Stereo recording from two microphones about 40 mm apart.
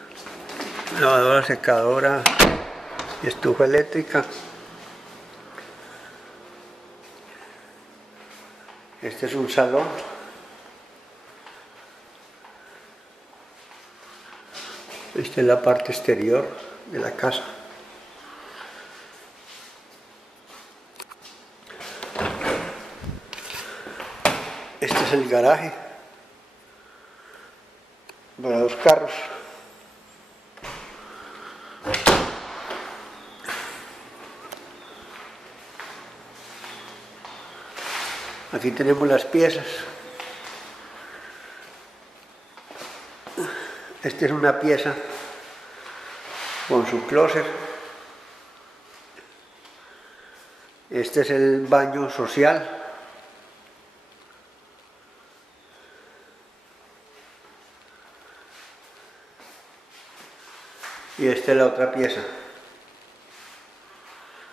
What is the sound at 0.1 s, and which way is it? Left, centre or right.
Speech, centre.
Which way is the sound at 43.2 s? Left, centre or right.
Centre.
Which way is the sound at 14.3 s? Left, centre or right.
Centre.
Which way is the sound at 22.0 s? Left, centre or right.
Left.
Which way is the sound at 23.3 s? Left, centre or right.
Centre.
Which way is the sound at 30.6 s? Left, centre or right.
Centre.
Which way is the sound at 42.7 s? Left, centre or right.
Centre.